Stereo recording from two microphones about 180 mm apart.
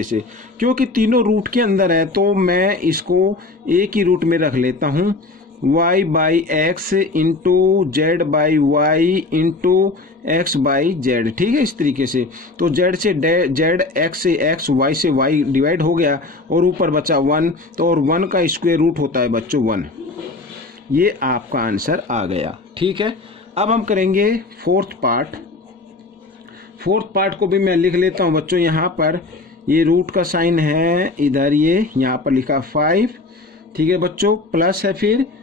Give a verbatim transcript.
से, क्योंकि तीनों रूट के अंदर है तो मैं इसको एक ही रूट में रख लेता हूँ, y by x into Z by Y into x by Z. ठीक है, इस तरीके से तो z से जेड, x से x, y से y डिवाइड हो गया और ऊपर बचा वन, तो और वन का स्क्वायर रूट होता है बच्चों वन। ये आपका आंसर आ गया। ठीक है, अब हम करेंगे फोर्थ पार्ट। फोर्थ पार्ट को भी मैं लिख लेता हूँ बच्चों। यहाँ पर ये रूट का साइन है इधर, ये यहाँ पर लिखा फाइव। ठीक है बच्चों, प्लस है फिर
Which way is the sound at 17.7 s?
50° right (ahead or behind).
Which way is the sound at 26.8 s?
60° right (ahead or behind).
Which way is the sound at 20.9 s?
55° right (ahead or behind).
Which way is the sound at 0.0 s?
50° right (ahead or behind).